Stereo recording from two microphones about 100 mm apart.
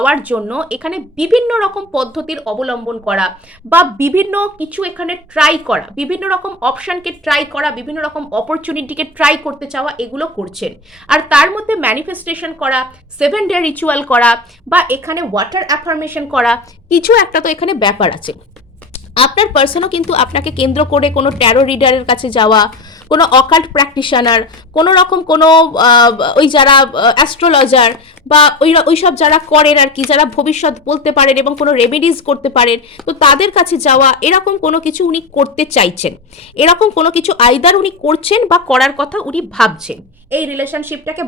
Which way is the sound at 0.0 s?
15° right (ahead or behind).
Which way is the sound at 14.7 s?
20° right (ahead or behind).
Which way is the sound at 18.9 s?
70° left (ahead or behind).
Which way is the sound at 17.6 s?
55° left (ahead or behind).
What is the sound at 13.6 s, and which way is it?
A woman's voice, 15° left (ahead or behind).